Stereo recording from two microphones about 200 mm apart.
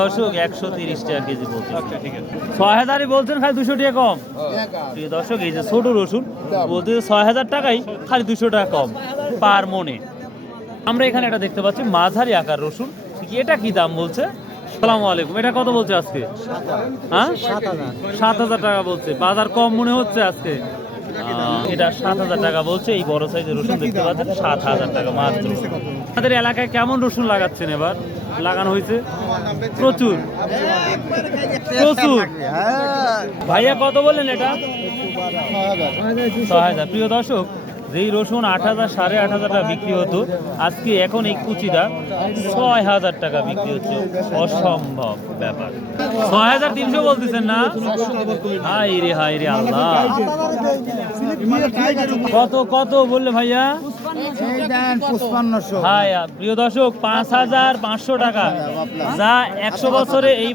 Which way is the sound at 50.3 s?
15° left (ahead or behind).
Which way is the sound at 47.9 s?
30° right (ahead or behind).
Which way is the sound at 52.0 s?
15° left (ahead or behind).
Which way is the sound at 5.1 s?
5° left (ahead or behind).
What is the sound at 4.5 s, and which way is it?
Speech, 30° left (ahead or behind).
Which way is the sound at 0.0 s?
5° left (ahead or behind).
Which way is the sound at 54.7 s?
20° left (ahead or behind).